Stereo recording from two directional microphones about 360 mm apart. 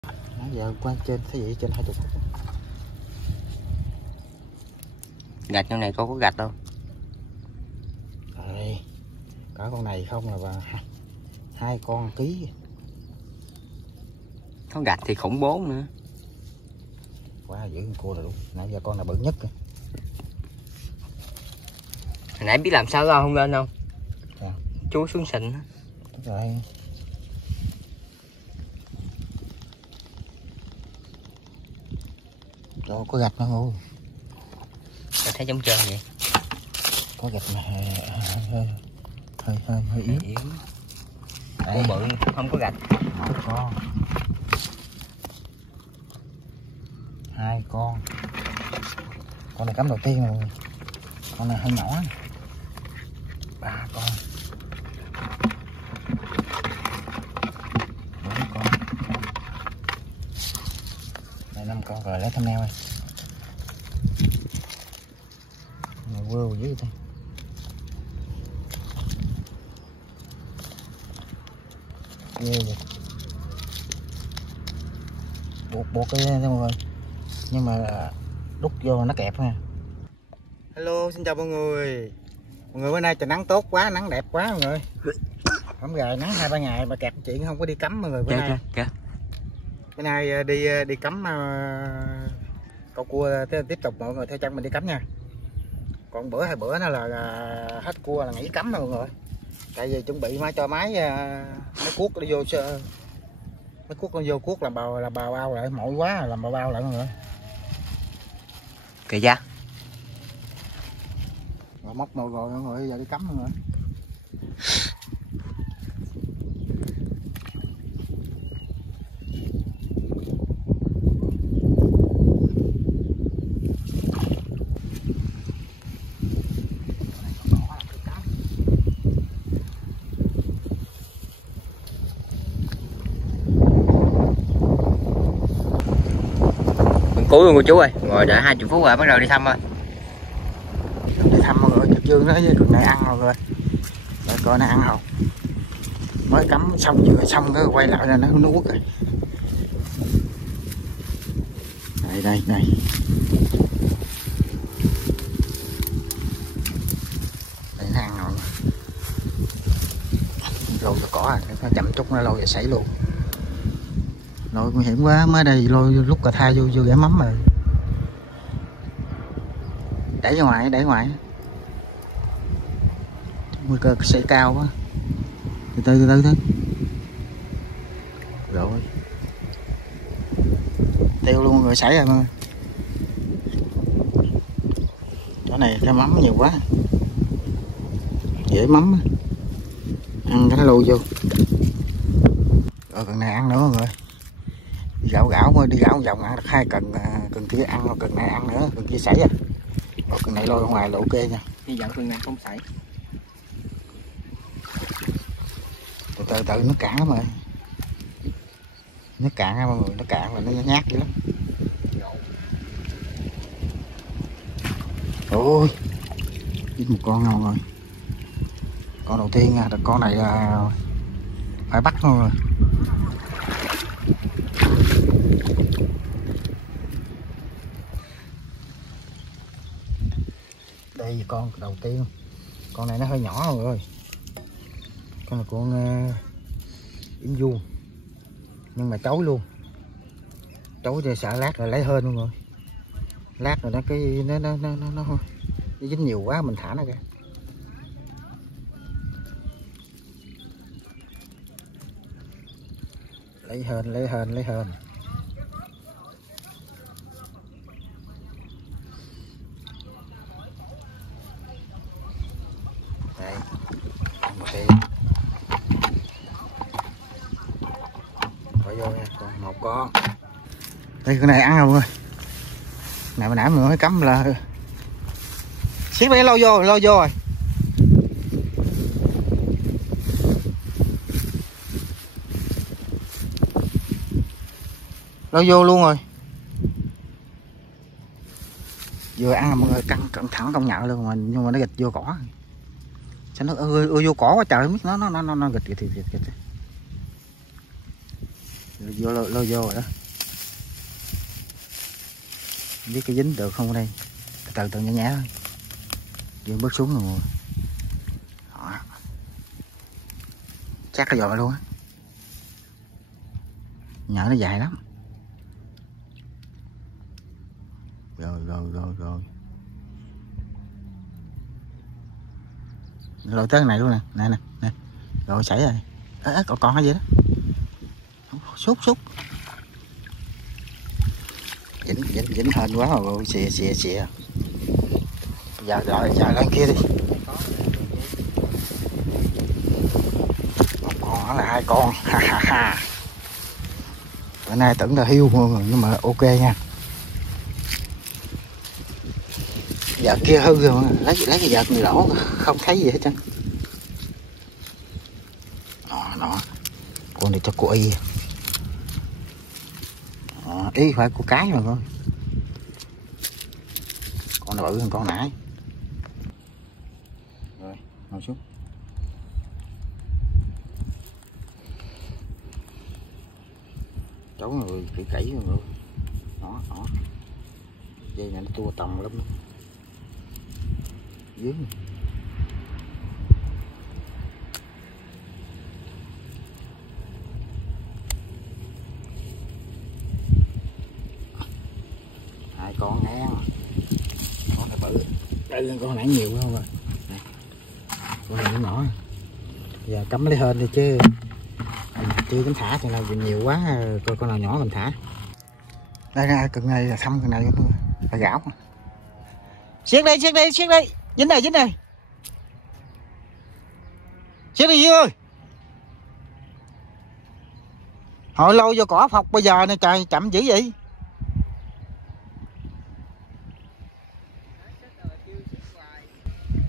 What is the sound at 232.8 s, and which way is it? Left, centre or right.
Speech, centre.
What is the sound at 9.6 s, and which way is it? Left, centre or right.
Speech, centre.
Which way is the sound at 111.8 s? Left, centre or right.
Centre.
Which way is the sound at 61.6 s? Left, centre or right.
Centre.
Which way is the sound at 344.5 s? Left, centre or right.
Centre.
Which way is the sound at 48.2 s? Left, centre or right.
Centre.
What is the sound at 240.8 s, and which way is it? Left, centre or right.
Speech, centre.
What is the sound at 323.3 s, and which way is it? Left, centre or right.
Speech, right.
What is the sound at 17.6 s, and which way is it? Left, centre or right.
Speech, centre.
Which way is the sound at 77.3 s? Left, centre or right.
Centre.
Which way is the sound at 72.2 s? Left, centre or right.
Centre.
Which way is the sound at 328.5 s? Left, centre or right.
Centre.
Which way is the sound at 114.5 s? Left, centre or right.
Centre.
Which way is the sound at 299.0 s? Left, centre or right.
Centre.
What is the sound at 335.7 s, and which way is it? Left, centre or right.
Speech, centre.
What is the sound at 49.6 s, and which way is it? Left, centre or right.
Speech, centre.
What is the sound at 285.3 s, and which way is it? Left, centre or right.
Speech, centre.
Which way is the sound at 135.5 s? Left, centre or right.
Centre.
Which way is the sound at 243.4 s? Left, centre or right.
Centre.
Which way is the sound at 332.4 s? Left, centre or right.
Centre.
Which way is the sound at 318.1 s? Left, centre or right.
Right.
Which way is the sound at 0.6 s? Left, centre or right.
Centre.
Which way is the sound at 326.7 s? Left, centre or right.
Right.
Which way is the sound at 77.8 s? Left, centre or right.
Centre.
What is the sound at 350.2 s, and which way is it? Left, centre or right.
Speech, centre.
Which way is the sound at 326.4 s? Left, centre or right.
Centre.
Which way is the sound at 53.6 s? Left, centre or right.
Centre.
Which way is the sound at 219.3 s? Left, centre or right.
Centre.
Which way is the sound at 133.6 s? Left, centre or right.
Right.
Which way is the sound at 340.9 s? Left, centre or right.
Centre.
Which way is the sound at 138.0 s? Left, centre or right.
Centre.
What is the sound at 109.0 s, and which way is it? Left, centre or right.
Speech, centre.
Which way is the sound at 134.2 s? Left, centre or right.
Centre.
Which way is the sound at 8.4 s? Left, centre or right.
Centre.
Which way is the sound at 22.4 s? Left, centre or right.
Centre.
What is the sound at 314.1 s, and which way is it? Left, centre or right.
Speech, right.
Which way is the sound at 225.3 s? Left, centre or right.
Centre.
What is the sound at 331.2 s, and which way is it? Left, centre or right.
Boat, centre.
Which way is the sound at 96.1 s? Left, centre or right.
Centre.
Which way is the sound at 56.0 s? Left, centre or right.
Centre.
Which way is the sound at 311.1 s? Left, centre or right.
Centre.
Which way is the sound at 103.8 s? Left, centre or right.
Centre.